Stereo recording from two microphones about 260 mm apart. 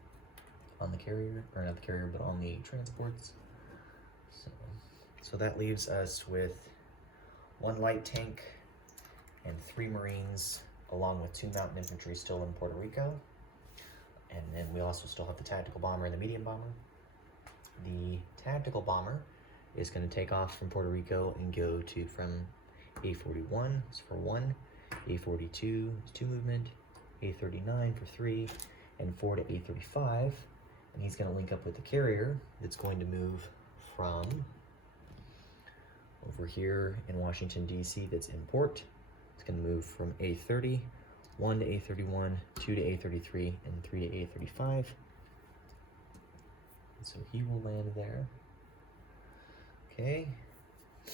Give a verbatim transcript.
on the carrier, or not the carrier, but on the transports. So, so that leaves us with one light tank and three Marines, along with two mountain infantry still in Puerto Rico. And then we also still have the tactical bomber and the medium bomber. The tactical bomber is going to take off from Puerto Rico and go to from A forty-one is for one, A forty-two is two movement, A thirty-nine for three, and four to A thirty-five. And he's going to link up with the carrier that's going to move from over here in Washington, D C that's in port. It's going to move from A thirty, one to A thirty-one, two to A thirty-three, and three to A thirty-five. And so he will land there. Okay.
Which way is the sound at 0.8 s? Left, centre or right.
Left.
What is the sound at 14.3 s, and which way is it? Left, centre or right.
Speech, left.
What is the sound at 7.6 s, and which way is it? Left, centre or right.
Speech, left.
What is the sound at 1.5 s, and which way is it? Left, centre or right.
Speech, left.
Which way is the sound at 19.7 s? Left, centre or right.
Left.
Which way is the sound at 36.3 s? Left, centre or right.
Left.